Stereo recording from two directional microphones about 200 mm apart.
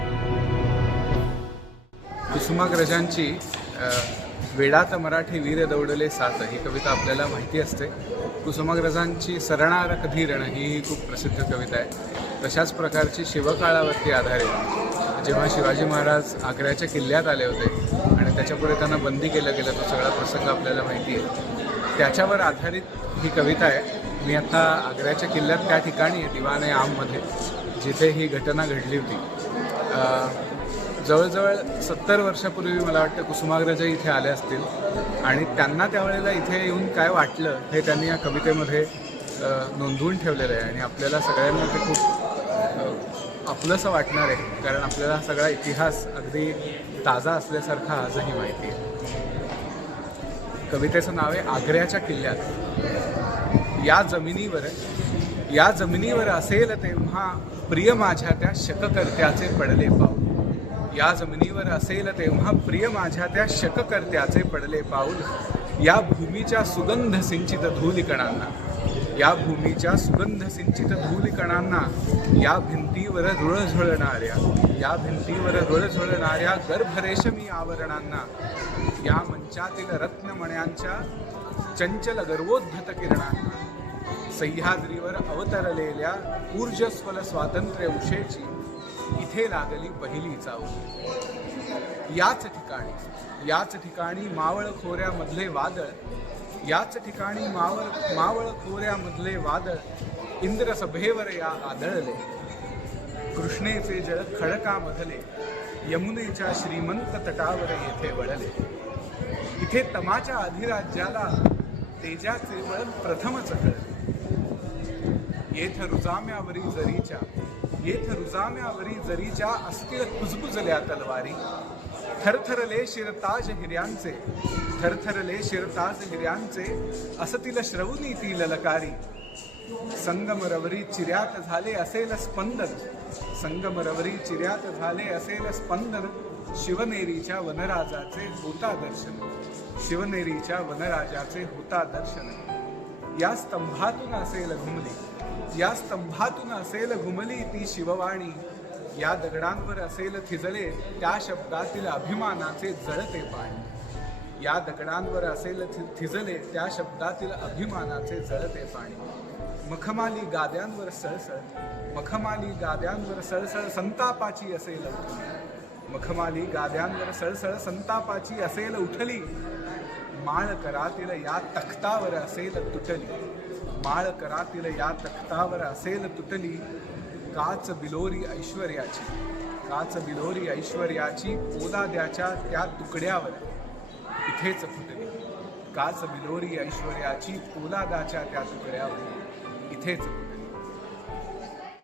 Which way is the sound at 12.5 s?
Centre (ahead or behind).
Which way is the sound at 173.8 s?
5° right (ahead or behind).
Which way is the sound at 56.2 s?
5° left (ahead or behind).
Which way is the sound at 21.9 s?
5° left (ahead or behind).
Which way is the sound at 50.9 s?
Centre (ahead or behind).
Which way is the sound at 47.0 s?
5° left (ahead or behind).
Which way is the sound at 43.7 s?
5° left (ahead or behind).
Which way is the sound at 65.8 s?
5° right (ahead or behind).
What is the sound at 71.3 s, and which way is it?
Speech, centre (ahead or behind).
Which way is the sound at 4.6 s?
5° left (ahead or behind).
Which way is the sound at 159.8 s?
Centre (ahead or behind).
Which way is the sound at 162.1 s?
5° right (ahead or behind).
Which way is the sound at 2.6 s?
Centre (ahead or behind).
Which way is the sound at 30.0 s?
Centre (ahead or behind).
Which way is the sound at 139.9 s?
10° right (ahead or behind).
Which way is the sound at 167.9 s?
10° right (ahead or behind).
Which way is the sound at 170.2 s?
5° right (ahead or behind).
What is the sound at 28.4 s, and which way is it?
A man's voice, centre (ahead or behind).